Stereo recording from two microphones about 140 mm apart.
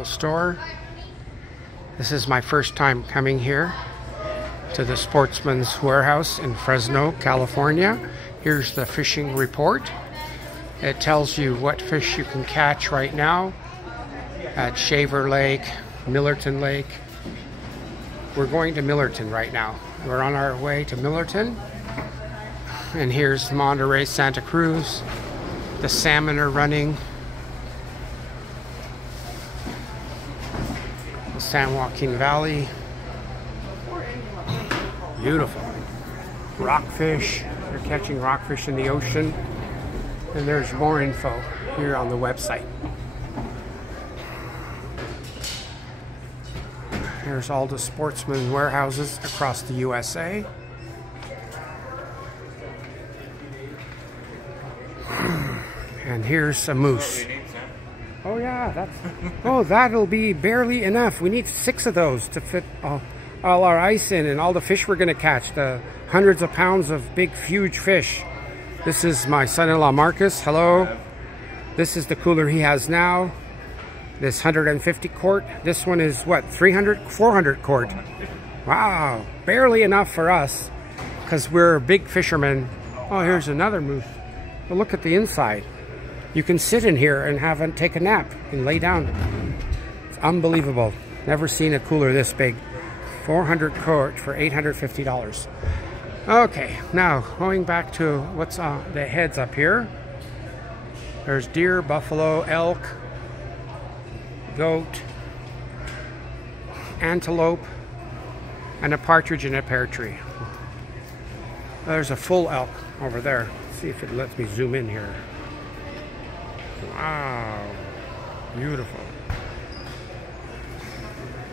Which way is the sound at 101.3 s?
5° left (ahead or behind).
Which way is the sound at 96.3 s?
Centre (ahead or behind).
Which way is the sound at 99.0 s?
15° left (ahead or behind).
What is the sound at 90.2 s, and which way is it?
Speech, 20° right (ahead or behind).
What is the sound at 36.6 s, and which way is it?
Speech, 10° left (ahead or behind).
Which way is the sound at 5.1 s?
5° left (ahead or behind).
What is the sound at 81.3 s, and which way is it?
Speech, 25° right (ahead or behind).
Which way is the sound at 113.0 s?
10° left (ahead or behind).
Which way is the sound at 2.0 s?
10° right (ahead or behind).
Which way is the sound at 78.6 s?
20° right (ahead or behind).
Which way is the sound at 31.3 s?
10° right (ahead or behind).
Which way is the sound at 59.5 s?
5° right (ahead or behind).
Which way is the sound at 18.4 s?
10° right (ahead or behind).